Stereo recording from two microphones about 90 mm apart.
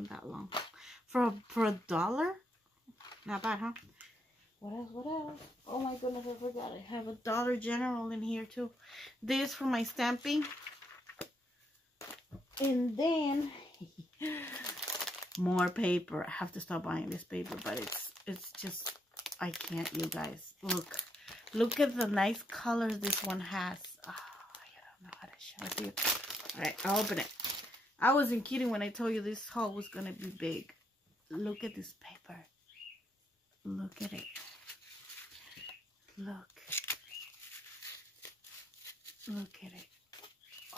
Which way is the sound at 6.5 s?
55° left (ahead or behind).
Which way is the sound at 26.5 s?
5° left (ahead or behind).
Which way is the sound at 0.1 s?
5° right (ahead or behind).